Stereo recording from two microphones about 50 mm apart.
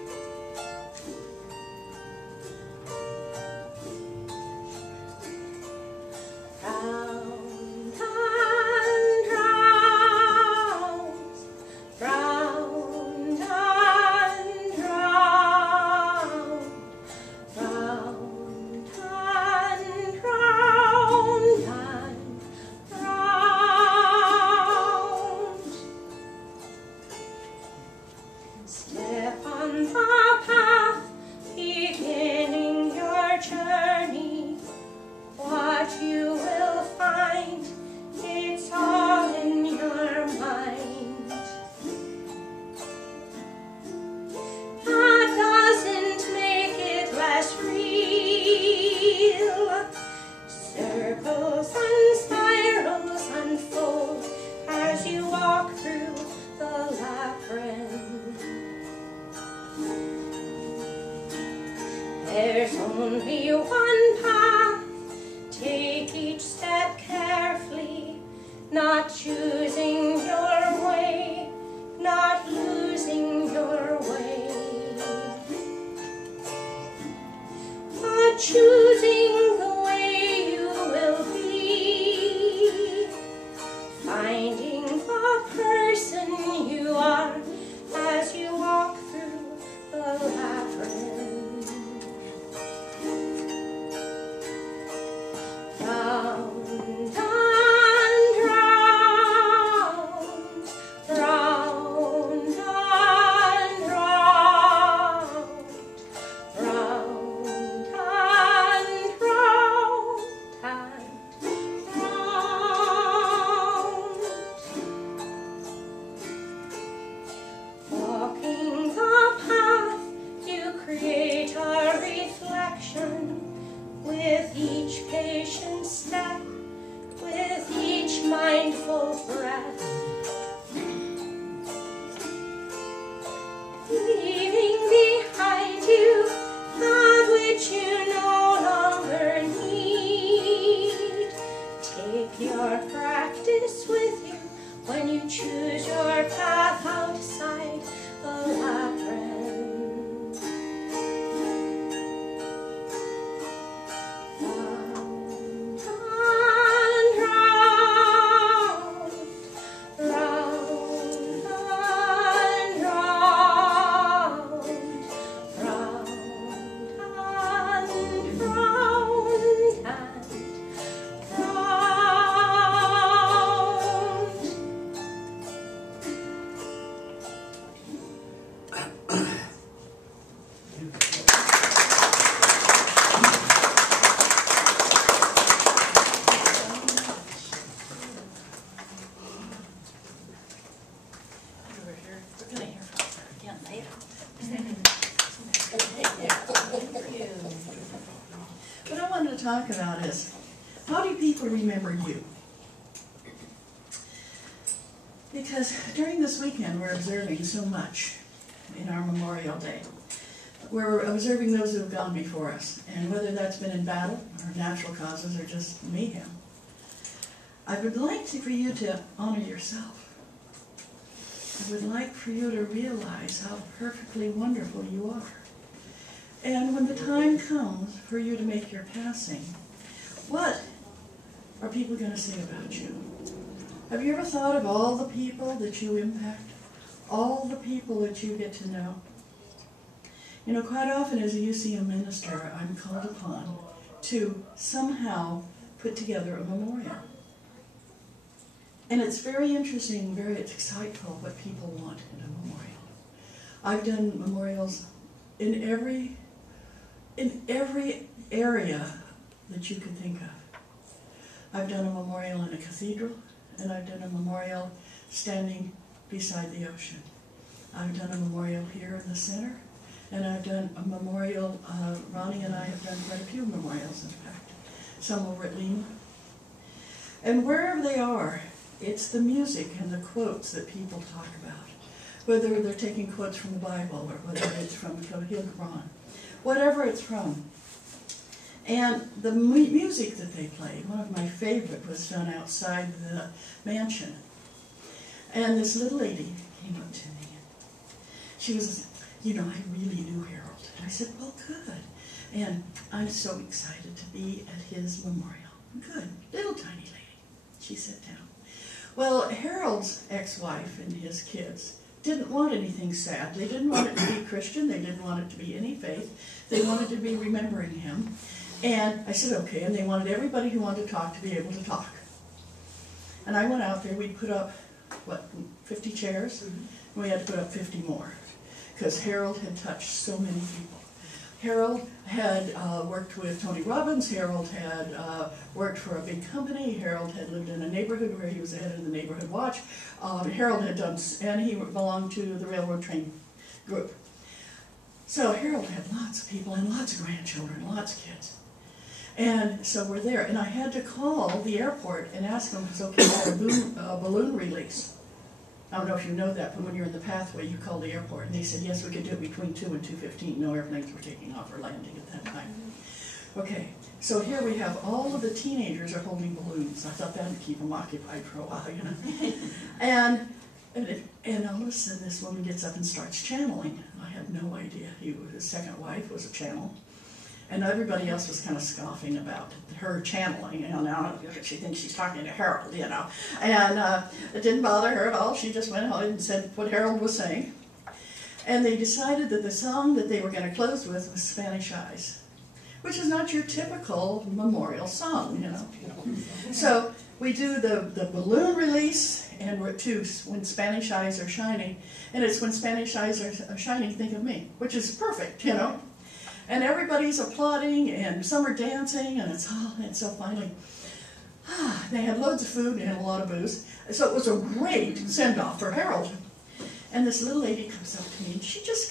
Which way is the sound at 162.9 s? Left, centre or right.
Centre.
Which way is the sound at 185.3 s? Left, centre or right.
Left.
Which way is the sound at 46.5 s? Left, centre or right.
Centre.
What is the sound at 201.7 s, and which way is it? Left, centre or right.
Speech, left.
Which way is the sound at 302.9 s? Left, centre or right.
Left.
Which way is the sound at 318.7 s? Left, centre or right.
Left.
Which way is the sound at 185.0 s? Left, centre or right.
Left.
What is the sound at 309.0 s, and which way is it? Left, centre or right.
Speech, left.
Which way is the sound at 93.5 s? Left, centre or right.
Centre.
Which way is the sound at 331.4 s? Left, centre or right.
Centre.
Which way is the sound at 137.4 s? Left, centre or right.
Centre.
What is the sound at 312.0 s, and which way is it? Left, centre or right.
Speech, left.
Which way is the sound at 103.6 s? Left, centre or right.
Centre.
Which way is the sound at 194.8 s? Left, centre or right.
Centre.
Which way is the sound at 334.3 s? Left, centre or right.
Left.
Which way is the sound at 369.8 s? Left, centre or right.
Left.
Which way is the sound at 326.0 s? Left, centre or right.
Left.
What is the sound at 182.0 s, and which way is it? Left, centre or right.
Applause, centre.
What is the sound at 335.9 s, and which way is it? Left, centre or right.
A woman's voice, left.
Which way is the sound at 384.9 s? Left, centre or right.
Centre.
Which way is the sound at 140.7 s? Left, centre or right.
Centre.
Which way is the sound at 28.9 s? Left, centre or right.
Centre.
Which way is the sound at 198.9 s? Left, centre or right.
Centre.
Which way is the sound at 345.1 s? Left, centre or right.
Left.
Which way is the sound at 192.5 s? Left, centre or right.
Centre.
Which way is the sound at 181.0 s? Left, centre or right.
Centre.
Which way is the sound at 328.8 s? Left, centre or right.
Left.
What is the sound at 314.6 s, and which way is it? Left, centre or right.
Speech, left.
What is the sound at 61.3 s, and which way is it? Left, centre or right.
Music, centre.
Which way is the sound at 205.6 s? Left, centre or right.
Left.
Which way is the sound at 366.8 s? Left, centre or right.
Left.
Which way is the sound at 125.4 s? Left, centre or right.
Centre.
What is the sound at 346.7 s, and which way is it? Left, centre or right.
Speech, left.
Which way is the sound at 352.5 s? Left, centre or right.
Left.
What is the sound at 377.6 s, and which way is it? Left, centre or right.
Speech, left.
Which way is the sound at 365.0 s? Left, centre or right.
Left.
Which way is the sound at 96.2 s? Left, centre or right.
Centre.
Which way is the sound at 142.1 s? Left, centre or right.
Centre.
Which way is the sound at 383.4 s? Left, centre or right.
Left.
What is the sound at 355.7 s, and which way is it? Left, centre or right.
Speech, left.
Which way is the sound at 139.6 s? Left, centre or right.
Centre.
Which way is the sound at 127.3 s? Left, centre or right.
Centre.